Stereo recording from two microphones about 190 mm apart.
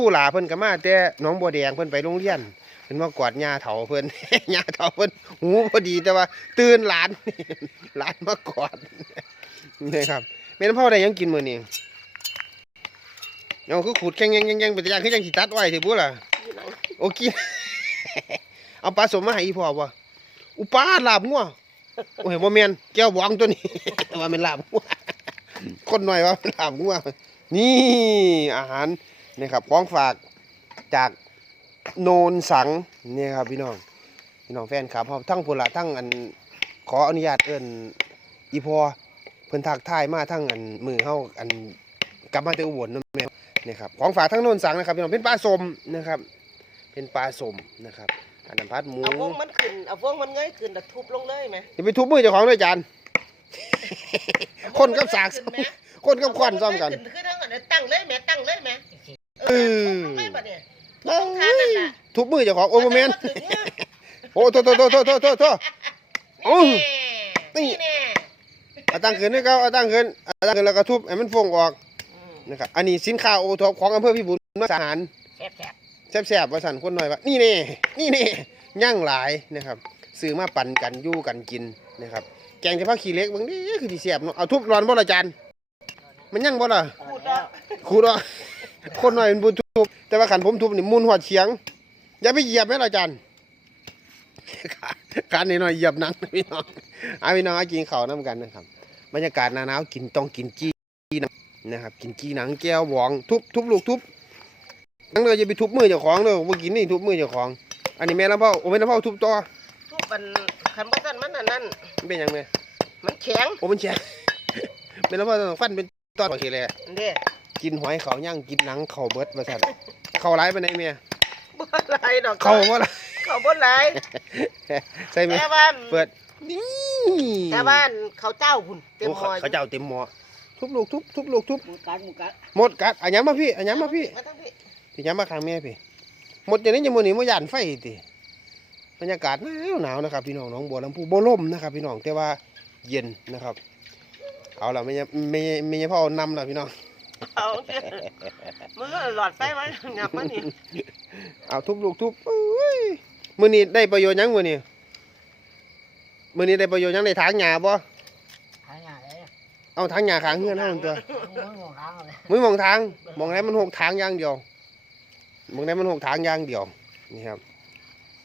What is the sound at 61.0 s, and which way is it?
Speech, centre (ahead or behind).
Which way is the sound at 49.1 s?
25° right (ahead or behind).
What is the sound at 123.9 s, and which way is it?
Speech, centre (ahead or behind).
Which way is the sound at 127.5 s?
15° left (ahead or behind).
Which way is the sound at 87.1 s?
15° right (ahead or behind).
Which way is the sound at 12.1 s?
10° left (ahead or behind).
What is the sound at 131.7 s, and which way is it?
Speech, 55° right (ahead or behind).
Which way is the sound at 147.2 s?
Centre (ahead or behind).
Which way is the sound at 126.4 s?
Centre (ahead or behind).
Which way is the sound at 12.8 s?
35° left (ahead or behind).